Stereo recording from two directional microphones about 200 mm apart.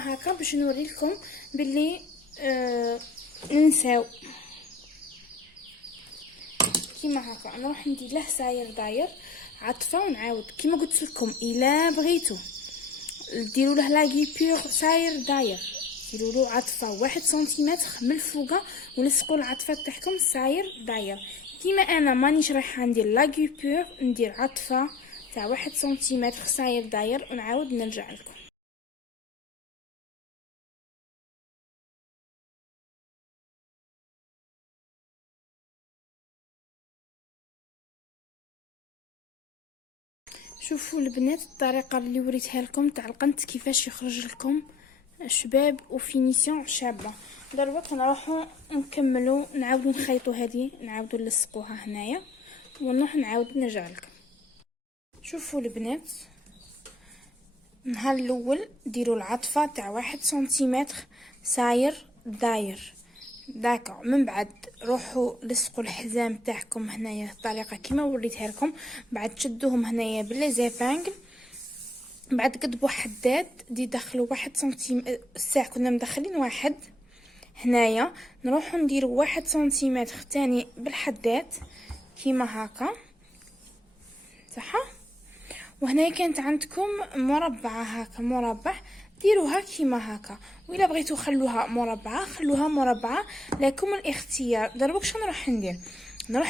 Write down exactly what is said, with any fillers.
هكا باش نوريلكم باللي آه ننساو كيما هكا. نروح ندير له ساير داير عطفه ونعاود كيما قلت لكم الا بغيتو ديروا له لاغي بيور ساير داير ديروا له عطفه واحد سنتيمتر من الفوقه ولصقوا العطفه تاعكم ساير داير. كيما انا مانيش رايحه ندير لاغي بيور ندير عطفه تاع واحد سنتيمتر ساير داير ونعاود نرجع لكم. شوفوا البنات الطريقه اللي وريتها لكم تاع القنت كيفاش يخرج لكم شباب وفينيسيون شابه. دروك نروحوا نكملوا نعاودوا نخيطوا هذه نعاودوا نلصقوها هنايا ونروح نعاود نرجع لكم. شوفوا البنات النهار الاول ديروا العطفه تاع واحد سنتيمتر ساير داير داكا. من بعد روحوا لصقوا الحزام تاعكم هنايا الطريقه كيما وريتها لكم. بعد شدوهم هنايا بلي زيبانغل. بعد قدبوا حداد دي دخلوا واحد سنتيمتر الساعه كنا مدخلين واحد هنايا. نروحوا نديروا واحد سنتيمتر تاني بالحداد كيما هكا صح. وهنايا كانت عندكم مربعه هكا مربع ديروها كيما هكا. وإلا بغيتو خلوها مربعه خلوها مربعه لكم الاختيار. دروك شنو نروح ندير نروح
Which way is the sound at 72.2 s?
Centre (ahead or behind).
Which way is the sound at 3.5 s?
30° left (ahead or behind).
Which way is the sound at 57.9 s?
Centre (ahead or behind).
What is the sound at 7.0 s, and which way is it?
Speech, 45° left (ahead or behind).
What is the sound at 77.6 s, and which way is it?
A woman's voice, centre (ahead or behind).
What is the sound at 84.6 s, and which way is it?
A woman's voice, 5° right (ahead or behind).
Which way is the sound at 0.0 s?
50° left (ahead or behind).